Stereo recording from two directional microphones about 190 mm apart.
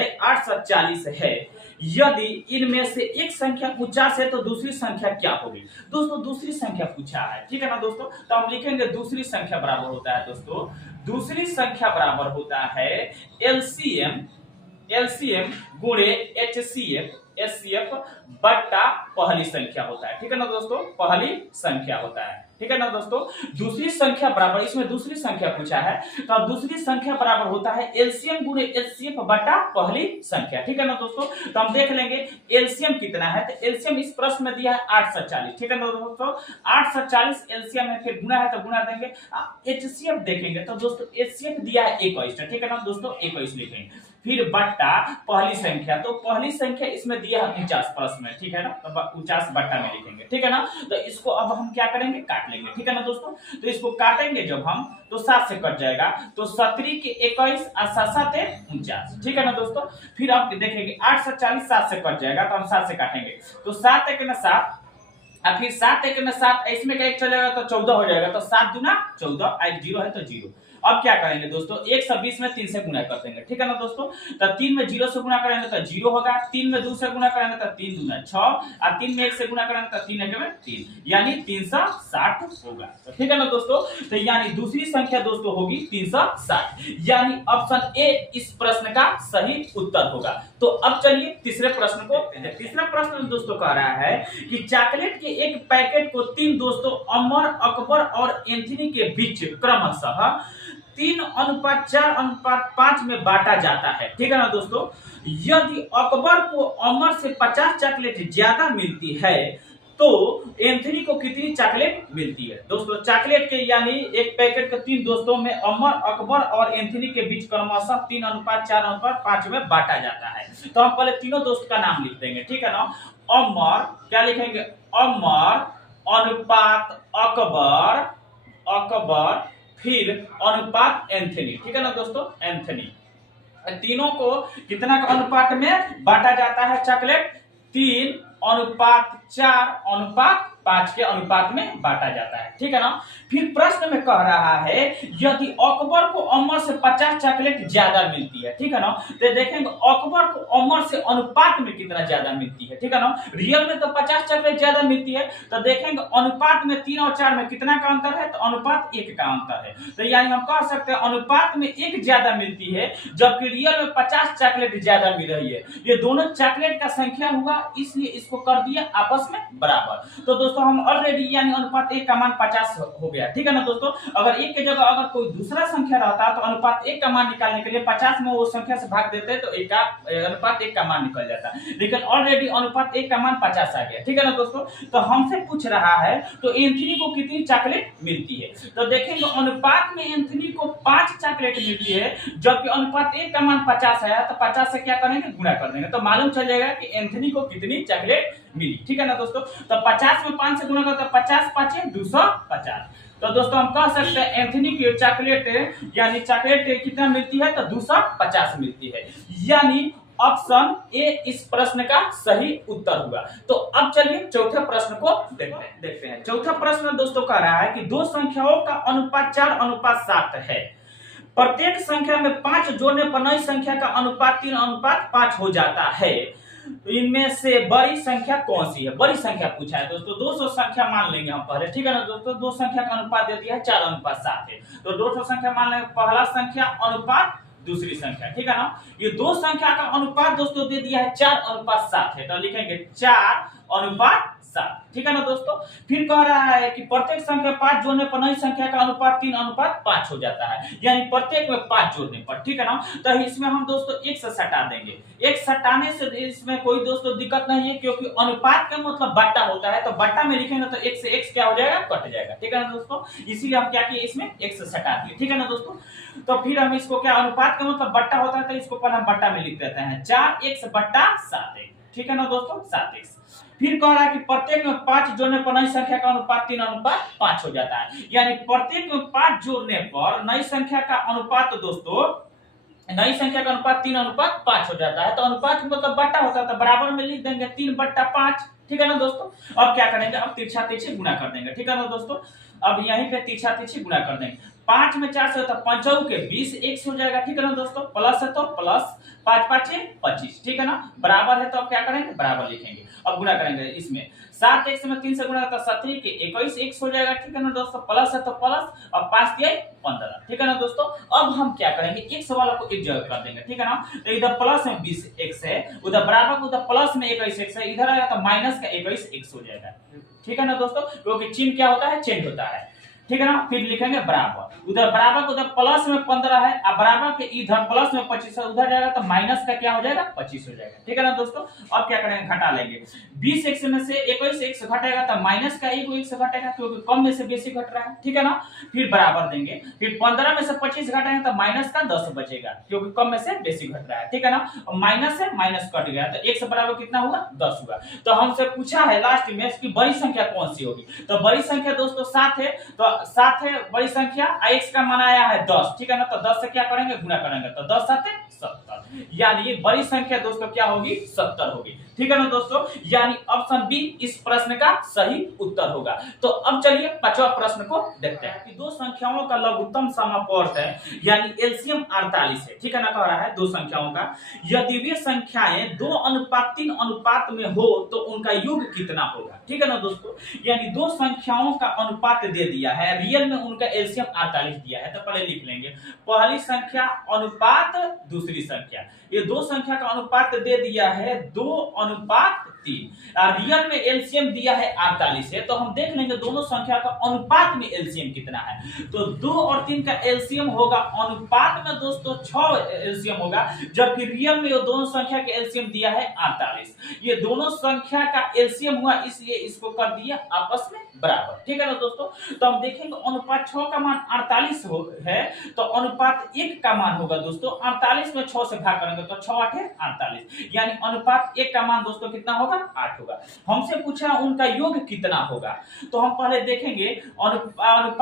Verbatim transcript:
आठ सौ चालीस है। यदि इनमें से एक संख्या उनचास है तो दूसरी संख्या क्या होगी? दोस्तों दूसरी संख्या पूछा है, ठीक है ना दोस्तों। तो हम लिखेंगे दूसरी संख्या बराबर होता है दोस्तों, दूसरी संख्या बराबर होता है एलसीएम एलसीएम गुणे एचसीएफ एचसीएफ बट्टा पहली संख्या होता है, ठीक है ना दोस्तों, पहली संख्या होता है, ठीक है ना दोस्तों। दूसरी संख्या बराबर, इसमें दूसरी संख्या पूछा है तो अब दूसरी संख्या बराबर होता है एलसीएम गुणे एचसीएफ बटा पहली संख्या, ठीक है ना दोस्तों। तो हम देख लेंगे एलसीएम कितना है, तो एलसीएम इस प्रश्न में दिया है आठ सौ चालीस, ठीक है ना दोस्तों। आठ सौ चालीस एलसीएम है, फिर गुना है तो गुना देंगे। एचसीएफ देखेंगे तो दोस्तों एचसीएफ दिया है इक्कीस, ठीक है ना दोस्तों, इक्कीस लिखेंगे। फिर बट्टा पहली संख्या, तो पहली संख्या इसमें दिया है उनचास प्रश्न में, ठीक है ना, तो उनचास बट्टा में लिखेंगे, ठीक है ना। तो इसको अब हम क्या करेंगे, काट लेंगे, ठीक है ना दोस्तों। तो इसको काटेंगे जब हम तो सात से कट जाएगा, तो सत्रह के इक्कीस और सात सात उनचास, ठीक है ना दोस्तों। फिर आप देखेंगे आठ सौ चालीस सात से कट जाएगा, तो हम सात से काटेंगे, तो सात एक में सात और फिर सात एक में सात, इसमें का एक चलेगा तो चौदह हो जाएगा, तो सात दूना चौदह, एक जीरो है तो जीरो। अब क्या करेंगे दोस्तों, एक सौ बीस में तीन से गुना कर देंगे, ठीक है ना दोस्तों। तो तीन में जीरो से गुना करेंगे तो जीरो होगा, तीन में दो से गुना करेंगे तो तीन दूना छह, और तीन में एक से गुना करेंगे तो तीन एक में तीन, यानी तीन सौ साठ होगा, तो ठीक है ना दोस्तों। तो यानी दूसरी संख्या दोस्तों होगी तीन सौ साठ, यानी ऑप्शन ए इस प्रश्न का सही उत्तर होगा। तो अब चलिए तीसरे प्रश्न को, तीसरा प्रश्न दोस्तों कह रहा है कि चॉकलेट के एक पैकेट को तीन दोस्तों अमर, अकबर और एंथनी के बीच क्रमशः तीन अनुपात चार अनुपात पांच में बांटा जाता है, ठीक है ना दोस्तों। यदि अकबर को अमर से पचास चॉकलेट ज्यादा मिलती है तो एंथनी को कितनी चॉकलेट मिलती है? दोस्तों चॉकलेट के यानी एक पैकेट के तीन दोस्तों में अमर, अकबर और एंथनी के बीच क्रमशः तीन अनुपात चार अनुपात पांच में बांटा जाता है। तो हम पहले तीनों दोस्त का नाम लिख देंगे, ठीक है ना। अमर, क्या लिखेंगे, अमर अनुपात अकबर, अकबर फिर अनुपात एंथनी, ठीक है ना दोस्तों, एंथनी। तीनों को कितना का अनुपात में बांटा जाता है चॉकलेट? तीन अनुपात चार अनुपात पांच के अनुपात में बांटा जाता है, ठीक है ना। फिर प्रश्न में कह रहा है यदि अकबर को अमर से पचास चॉकलेट ज्यादा मिलती है, ठीक है ना। तो देखेंगे अकबर को अमर से अनुपात में कितना ज्यादा मिलती है, ठीक है ना। रियल में तो पचास चॉकलेट ज्यादा मिलती है, तो देखेंगे अनुपात में तीन और चार में कितना का अंतर है, तो अनुपात एक का अंतर है। तो यानी हम कह सकते हैं अनुपात में एक ज्यादा मिलती है, जबकि रियल में पचास चॉकलेट ज्यादा मिल रही है। ये दोनों चॉकलेट का संख्या हुआ, इसलिए इसको कर दिया आपस में बराबर। तो दोस्तों हम ऑलरेडी यानी अनुपात एक का मान पचास हो गया, ठीक है ना दोस्तों। अगर एक के जगह अगर कोई दूसरा संख्या रहता तो अनुपात एक का मान निकालने के लिए पचास में वो संख्या से भाग देते तो एक का अनुपात एक का मान निकल जाता, लेकिन ऑलरेडी अनुपात एक का मान पचास आ गया, ठीक है ना दोस्तों। तो हमसे पूछ रहा है तो एंथनी को कितनी चॉकलेट मिलती है? तो देखेंगे अनुपात में एंथनी को पांच चॉकलेट मिलती है, जबकि अनुपात एक का मान पचास आया, तो पचास से क्या करेंगे, गुणा कर देंगे, तो मालूम चल जाएगा कि एंथनी को कितनी चॉकलेट मिली, ठीक है ना दोस्तों। तो पचास में पांच से गुणा करते हैं, पचास पांचे दो सौ पचास। तो दोस्तों हम कह सकते हैं एंथनी की चॉकलेट यानी चॉकलेट कितना मिलती है, तो दो सौ पचास मिलती है, यानी ऑप्शन ए इस प्रश्न का सही उत्तर हुआ। तो अब चलिए चौथे प्रश्न को देखते हैं। देखते हैं। चौथा प्रश्न दोस्तों कह रहा है कि दो संख्याओं का अनुपात चार अनुपात सात है। प्रत्येक संख्या में पांच जोड़ने पर नई संख्या का अनुपात तीन अनुपात पांच हो जाता है। तो इनमें से बड़ी संख्या कौन सी है? बड़ी संख्या पूछा है दोस्तों। दो सौ संख्या मान लेंगे हम पहले, ठीक है ना दोस्तों। दो संख्या का अनुपात दे दिया है चार अनुपात सात है, तो दो सौ संख्या मान लेंगे। पहला संख्या अनुपात दूसरी संख्या, ठीक है ना। ये दो संख्या का अनुपात दोस्तों दे दिया है चार अनुपात सात है, तो लिखेंगे चार अनुपात सात, ठीक है ना दोस्तों। फिर कह रहा है कि प्रत्येक संख्या पांच जोड़ने पर नई संख्या का अनुपात तीन अनुपात पांच हो जाता है, यानी प्रत्येक में पांच जोड़ने पर, ठीक है ना। तो इसमें हम दोस्तों एक से सटा देंगे। एक सटाने से इसमें कोई दोस्तों दिक्कत नहीं है, क्योंकि अनुपात का मतलब बट्टा होता है, तो बट्टा में लिखेंगे तो एक से एक क्या हो जाएगा, कट जाएगा, ठीक है ना दोस्तों। इसीलिए हम क्या किए, इसमें एक से सटा दिए, ठीक है ना दोस्तों। तो फिर हम इसको क्या, अनुपात का मतलब बट्टा होता है, तो इसको पहले हम बट्टा में लिख देते हैं, चार एक्स बट्टा सात एक्स, ठीक है ना दोस्तों, सात एक्स। फिर कह रहा है कि प्रत्येक में पांच जोड़ने पर नई संख्या का अनुपात तीन अनुपात पांच हो जाता है, यानी प्रत्येक में पांच जोड़ने पर नई संख्या का अनुपात तो दोस्तों नई संख्या का अनुपात तीन अनुपात पांच हो जाता है। तो अनुपात मतलब बट्टा होता है, तो बराबर में लिख देंगे तीन बट्टा पांच, ठीक है ना दोस्तों। अब क्या करेंगे, अब तिरछा तिरछी गुणा कर देंगे, ठीक है ना दोस्तों। अब यहीं पे तिरछा तिरछी गुणा कर देंगे। पांच में चार से होता है पंचौ के बीस, एक से हो जाएगा, ठीक है ना दोस्तों। प्लस है तो प्लस, पांच पांचे पच्चीस, ठीक है ना। बराबर है तो अब क्या करेंगे, बराबर लिखेंगे। अब गुणा करेंगे इसमें, सात एक्स में तीन से गुणा करता सत्रह के इक्कीस एक्स हो जाएगा, ठीक है ना दोस्तों। प्लस है तो प्लस, और पांच दिया पंद्रह, ठीक है ना दोस्तों। अब हम क्या करेंगे, एक्स वाला को एक जगह कर देंगे, ठीक है ना। तो इधर प्लस में बीस एक्स है, उधर बराबर उधर प्लस में इक्कीस एक्स है, इधर आएगा तो माइनस का इक्कीस एक्स हो जाएगा, ठीक है ना दोस्तों, क्योंकि चिन्ह क्या होता है, चेंज होता है, ठीक है ना। फिर लिखेंगे बराबर, उधर बराबर उधर प्लस में पंद्रह है, और बराबर के इधर प्लस में पच्चीस है, उधर जाएगा तो माइनस का क्या हो जाएगा, पच्चीस हो जाएगा, ठीक है ना दोस्तों। अब क्या करेंगे, घटा लेंगे। बीस एक्स में से इक्कीस एक्स घटेगा तो माइनस का एक एक्स घटेगा, क्योंकि कम में से बेसी घट रहा है, ठीक है ना। फिर बराबर देंगे। फिर पंद्रह में से पच्चीस घटेगा तो माइनस का दस बचेगा, क्योंकि कम में से बेसी घट रहा है, ठीक है ना। माइनस से माइनस कट गया तो एक से बराबर कितना हुआ, दस हुआ। तो हमसे पूछा है लास्ट में कि बड़ी संख्या कौन सी होगी, तो बड़ी संख्या दोस्तों सात है, तो सात है बड़ी संख्या, x का मान आया है दस, ठीक है ना। तो दस से क्या करेंगे, गुणा करेंगे, तो दस सात सत्तर, यानी बड़ी संख्या दोस्तों क्या होगी, सत्तर होगी, ठीक है ना दोस्तों। यानी ऑप्शन बी इस प्रश्न का सही उत्तर होगा। तो अब चलिए पांचवा प्रश्न को देखते हैं कि दो संख्याओं का लघुत्तम समापवर्त है, यानी एलसीएम अड़तालीस है, ठीक है ना। कह रहा है दो संख्याओं का यदि वे संख्याएं दो अनुपात तीन अनुपात में हो तो उनका योग कितना होगा, ठीक है ना दोस्तों। यानी दो संख्याओं का अनुपात दे दिया है, रियल में उनका एलसीएम अड़तालीस दिया है, तो पहले लिख लेंगे पहली संख्या अनुपात दूसरी संख्या। ये दो संख्या का अनुपात दे दिया है दो अनुपात तीन, और रियल में एलसीएम दिया है अड़तालीस है, तो हम देख लेंगे दोनों संख्या का अनुपात में एलसीएम कितना है। तो दो और तीन का एलसीएम होगा अनुपात में दोस्तों छह एलसीएम होगा, जबकि रियल में ये दोनों संख्या का एलसीएम दिया है अड़तालीस। ये दोनों संख्या का एलसीएम हुआ, इसलिए इसको कर दिया आपस में बराबर, ठीक है ना दोस्तों। तो हम देखेंगे अनुपात छह का मान अड़तालीस है, तो अनुपात एक का मान होगा दोस्तों अड़तालीस में छह से भाग करेंगे तो छह आठे अड़तालीस, यानी अनुपात एक का मान दोस्तों कितना होगा, आठ होगा। हमसे पूछा उनका योग कितना होगा, तो हम पहले देखेंगे अनुपात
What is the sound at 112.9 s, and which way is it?
Speech, 15° left (ahead or behind).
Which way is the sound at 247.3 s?
20° left (ahead or behind).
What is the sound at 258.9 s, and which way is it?
Speech, 20° left (ahead or behind).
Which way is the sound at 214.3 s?
20° left (ahead or behind).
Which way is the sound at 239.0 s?
20° left (ahead or behind).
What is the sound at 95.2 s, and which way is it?
Speech, 15° left (ahead or behind).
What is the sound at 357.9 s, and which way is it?
Speech, 15° left (ahead or behind).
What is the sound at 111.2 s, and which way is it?
Speech, 15° left (ahead or behind).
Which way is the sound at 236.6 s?
20° left (ahead or behind).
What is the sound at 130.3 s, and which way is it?
Speech, 15° left (ahead or behind).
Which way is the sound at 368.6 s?
20° left (ahead or behind).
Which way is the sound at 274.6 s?
20° left (ahead or behind).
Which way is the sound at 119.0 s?
15° left (ahead or behind).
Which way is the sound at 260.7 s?
20° left (ahead or behind).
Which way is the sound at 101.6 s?
15° left (ahead or behind).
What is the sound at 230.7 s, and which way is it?
A man's voice, 20° left (ahead or behind).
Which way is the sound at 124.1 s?
15° left (ahead or behind).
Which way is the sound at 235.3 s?
20° left (ahead or behind).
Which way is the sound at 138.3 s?
15° left (ahead or behind).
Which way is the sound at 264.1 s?
20° left (ahead or behind).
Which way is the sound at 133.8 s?
10° left (ahead or behind).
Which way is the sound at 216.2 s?
15° left (ahead or behind).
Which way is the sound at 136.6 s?
15° left (ahead or behind).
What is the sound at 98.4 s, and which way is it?
Speech, 15° left (ahead or behind).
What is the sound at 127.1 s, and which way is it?
Speech, 15° left (ahead or behind).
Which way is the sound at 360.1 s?
15° left (ahead or behind).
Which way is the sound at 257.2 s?
20° left (ahead or behind).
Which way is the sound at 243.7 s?
15° left (ahead or behind).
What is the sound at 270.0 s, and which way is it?
Speech, 15° left (ahead or behind).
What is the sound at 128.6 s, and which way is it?
Speech, 15° left (ahead or behind).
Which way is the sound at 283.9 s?
20° left (ahead or behind).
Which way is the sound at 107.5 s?
15° left (ahead or behind).